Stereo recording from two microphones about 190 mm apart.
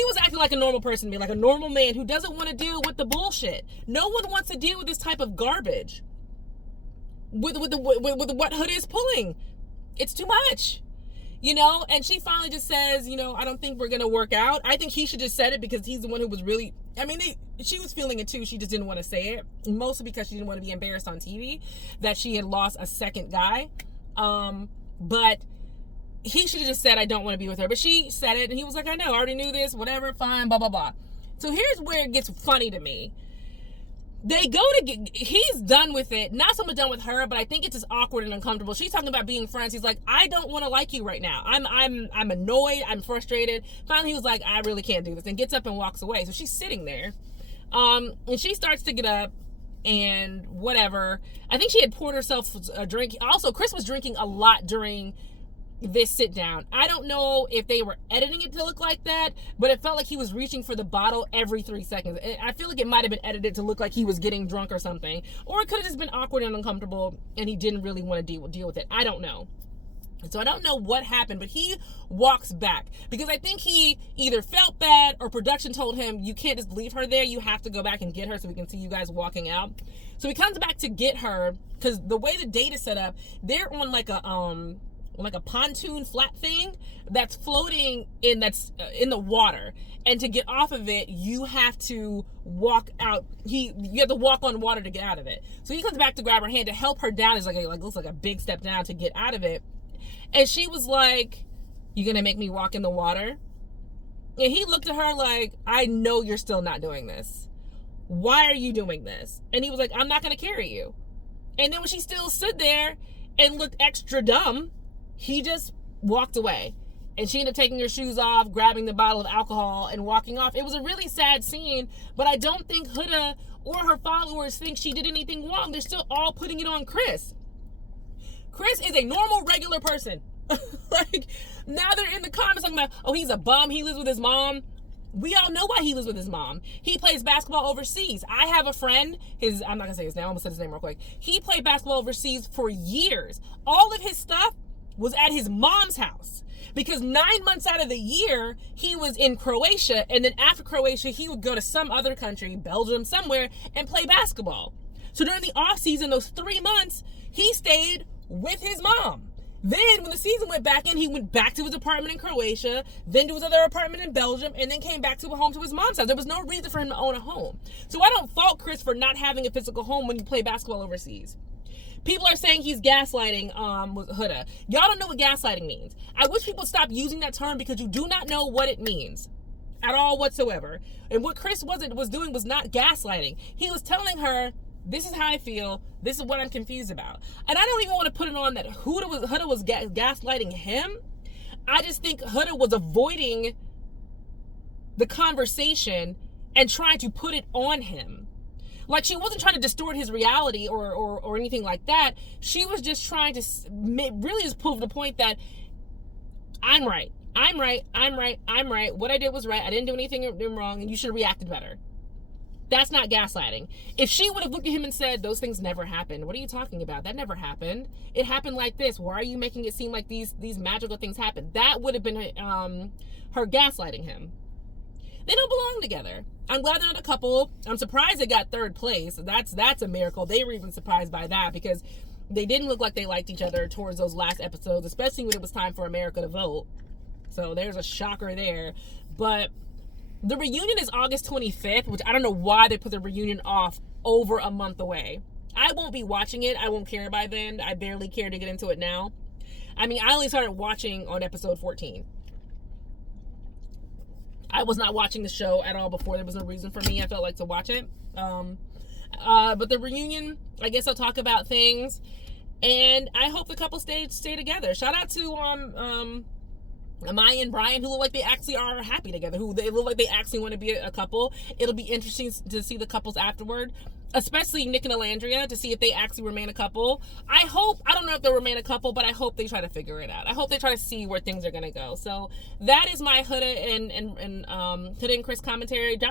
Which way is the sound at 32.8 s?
10° left (ahead or behind).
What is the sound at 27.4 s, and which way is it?
A woman's voice, 10° left (ahead or behind).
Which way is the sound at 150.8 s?
15° left (ahead or behind).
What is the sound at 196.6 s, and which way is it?
A woman's voice, 10° left (ahead or behind).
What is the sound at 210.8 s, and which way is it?
A woman's voice, 10° left (ahead or behind).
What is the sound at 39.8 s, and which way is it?
A woman's voice, 10° left (ahead or behind).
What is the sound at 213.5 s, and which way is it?
A woman's voice, 10° left (ahead or behind).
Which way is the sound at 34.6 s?
5° left (ahead or behind).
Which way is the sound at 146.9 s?
15° left (ahead or behind).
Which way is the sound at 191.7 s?
5° left (ahead or behind).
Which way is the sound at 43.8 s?
10° left (ahead or behind).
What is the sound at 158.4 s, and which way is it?
A woman's voice, 15° left (ahead or behind).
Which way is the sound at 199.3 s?
10° left (ahead or behind).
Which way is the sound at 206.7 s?
10° left (ahead or behind).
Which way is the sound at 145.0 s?
15° left (ahead or behind).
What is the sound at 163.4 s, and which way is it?
A woman's voice, 15° left (ahead or behind).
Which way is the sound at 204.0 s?
10° left (ahead or behind).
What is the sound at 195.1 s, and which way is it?
Speech, 5° left (ahead or behind).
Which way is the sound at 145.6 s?
55° left (ahead or behind).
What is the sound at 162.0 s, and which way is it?
Speech, 25° right (ahead or behind).